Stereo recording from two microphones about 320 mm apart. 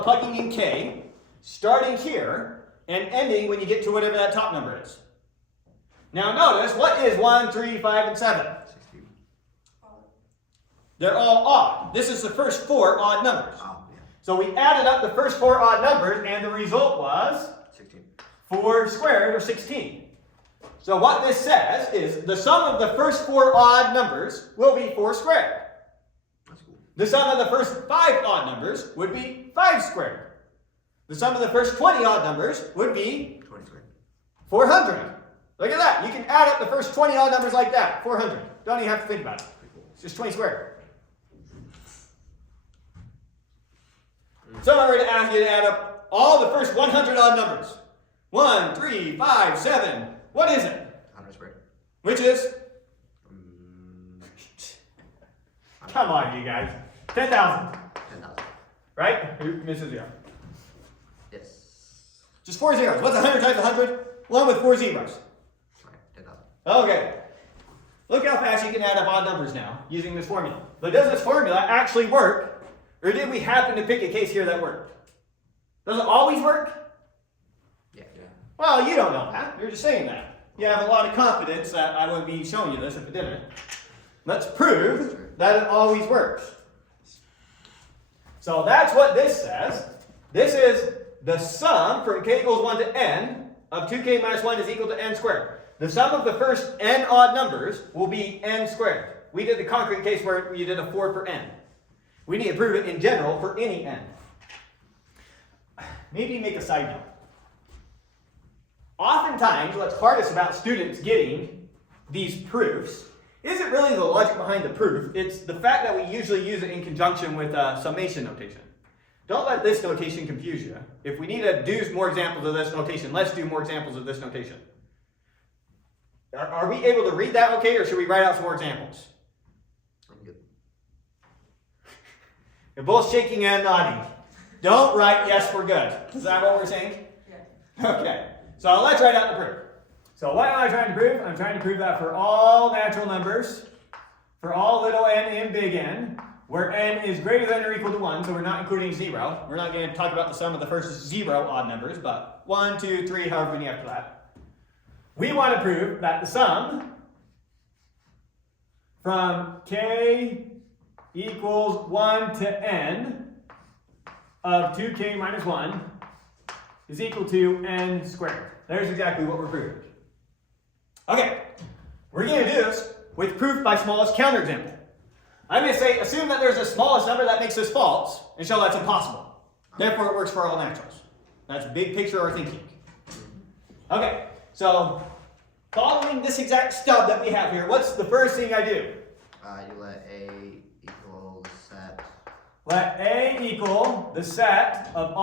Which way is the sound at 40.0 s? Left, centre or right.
Centre.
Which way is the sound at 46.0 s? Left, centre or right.
Centre.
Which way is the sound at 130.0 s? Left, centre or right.
Centre.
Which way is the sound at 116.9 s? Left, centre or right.
Centre.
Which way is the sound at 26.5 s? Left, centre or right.
Centre.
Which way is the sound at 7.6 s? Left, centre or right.
Centre.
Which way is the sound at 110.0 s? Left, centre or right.
Centre.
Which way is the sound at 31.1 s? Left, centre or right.
Centre.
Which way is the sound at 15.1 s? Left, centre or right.
Centre.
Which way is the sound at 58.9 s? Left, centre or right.
Centre.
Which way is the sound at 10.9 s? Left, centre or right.
Centre.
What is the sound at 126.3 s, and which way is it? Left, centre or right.
A man's voice, centre.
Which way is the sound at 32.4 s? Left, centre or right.
Centre.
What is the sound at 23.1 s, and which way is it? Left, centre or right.
A man's voice, centre.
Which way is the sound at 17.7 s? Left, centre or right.
Centre.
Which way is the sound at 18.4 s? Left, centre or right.
Centre.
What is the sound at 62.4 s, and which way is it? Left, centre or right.
A woman's voice, centre.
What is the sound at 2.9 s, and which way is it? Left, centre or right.
A man's voice, centre.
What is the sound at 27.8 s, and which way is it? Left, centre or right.
A man's voice, centre.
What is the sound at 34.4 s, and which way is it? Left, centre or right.
A man's voice, centre.